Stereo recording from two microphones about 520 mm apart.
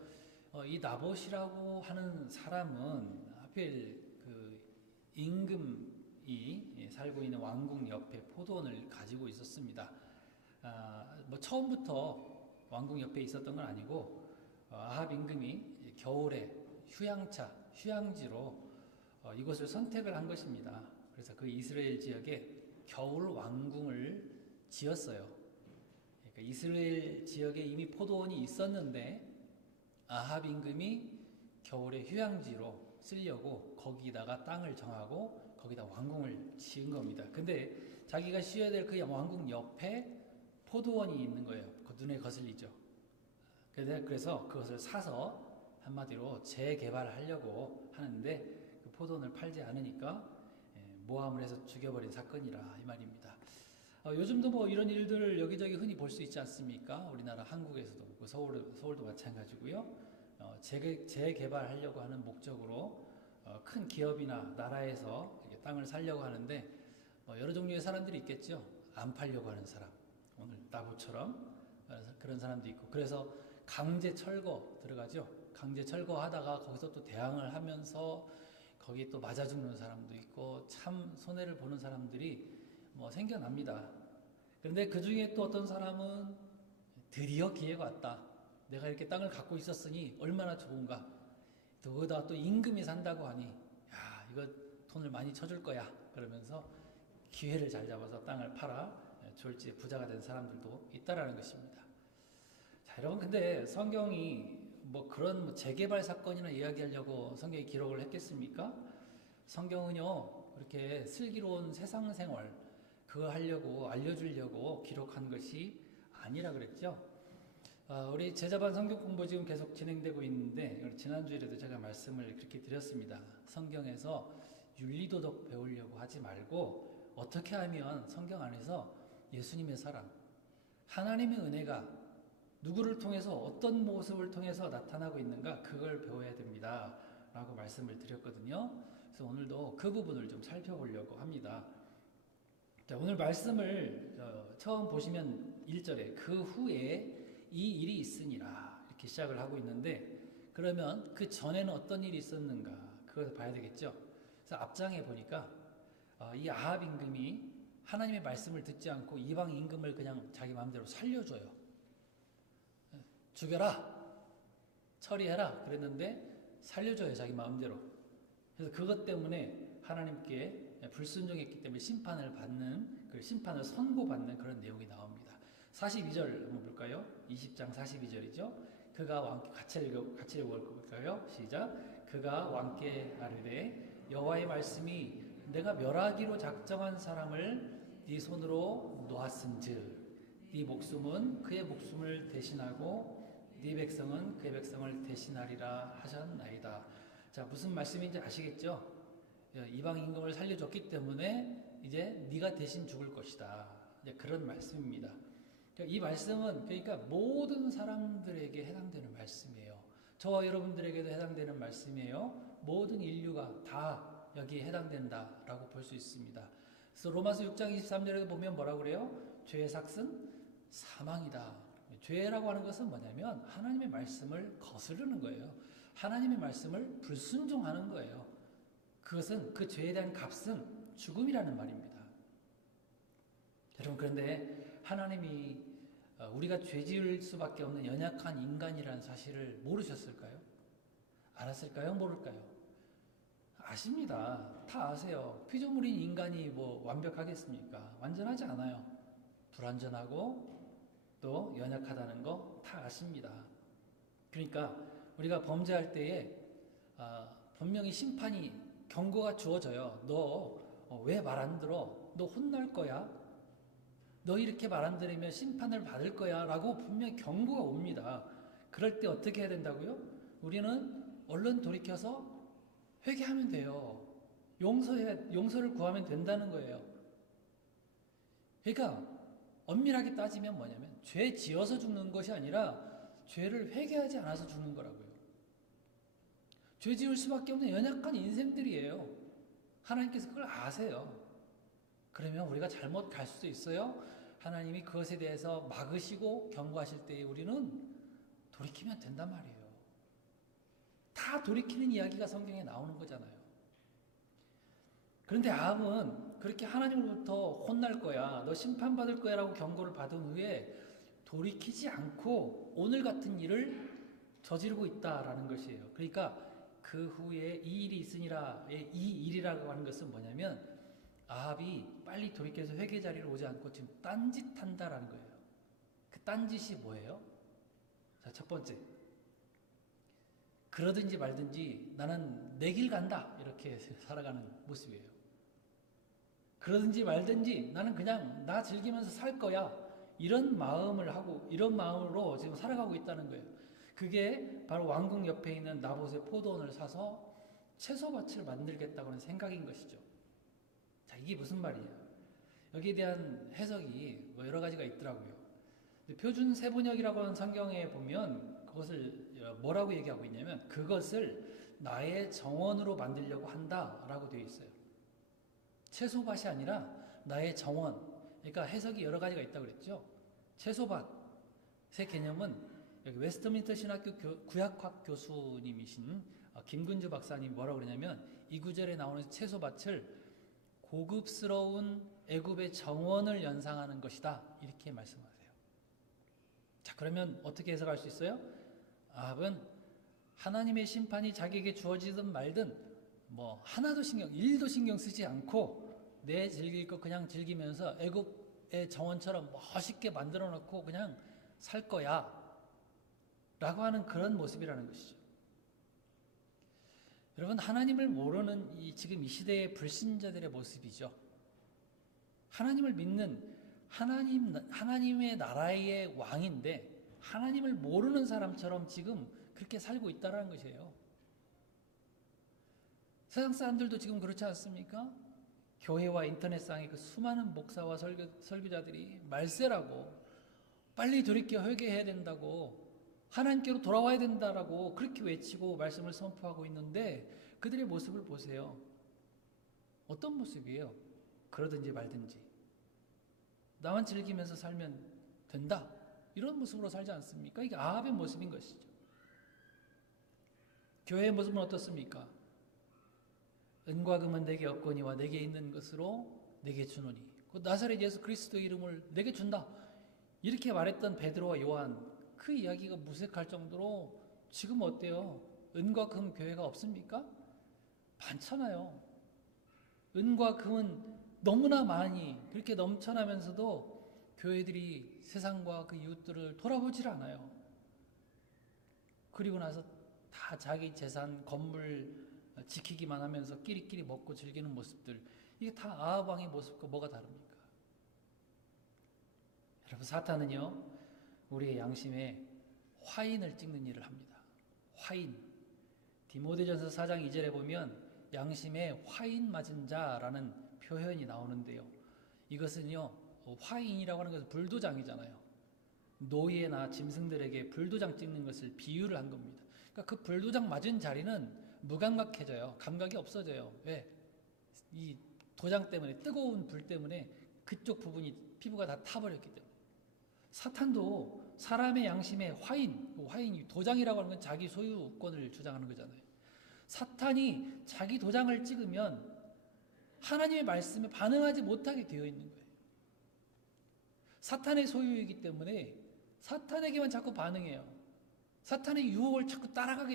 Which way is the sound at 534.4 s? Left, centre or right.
Right.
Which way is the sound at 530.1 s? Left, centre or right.
Right.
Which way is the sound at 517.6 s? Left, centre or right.
Right.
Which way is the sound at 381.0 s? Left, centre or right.
Right.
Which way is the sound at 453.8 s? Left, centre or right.
Right.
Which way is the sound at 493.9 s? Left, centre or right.
Right.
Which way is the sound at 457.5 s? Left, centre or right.
Right.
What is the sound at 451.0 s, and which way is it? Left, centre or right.
A man's voice, right.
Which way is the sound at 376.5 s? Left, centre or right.
Right.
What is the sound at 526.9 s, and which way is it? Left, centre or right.
Speech, right.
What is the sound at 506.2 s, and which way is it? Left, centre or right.
A man's voice, right.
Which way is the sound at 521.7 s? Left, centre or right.
Right.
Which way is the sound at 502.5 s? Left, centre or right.
Right.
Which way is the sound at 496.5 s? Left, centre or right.
Right.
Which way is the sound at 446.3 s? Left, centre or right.
Right.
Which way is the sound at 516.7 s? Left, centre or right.
Right.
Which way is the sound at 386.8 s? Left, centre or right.
Right.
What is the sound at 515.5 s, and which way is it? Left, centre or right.
A man's voice, right.